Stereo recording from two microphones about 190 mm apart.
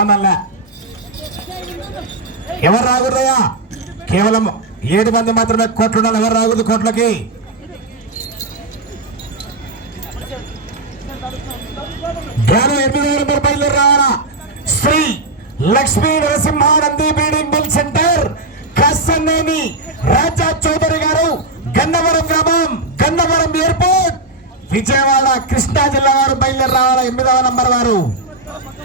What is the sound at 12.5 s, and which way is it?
A man's voice, 55° left (ahead or behind).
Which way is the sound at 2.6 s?
50° left (ahead or behind).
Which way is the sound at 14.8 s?
50° left (ahead or behind).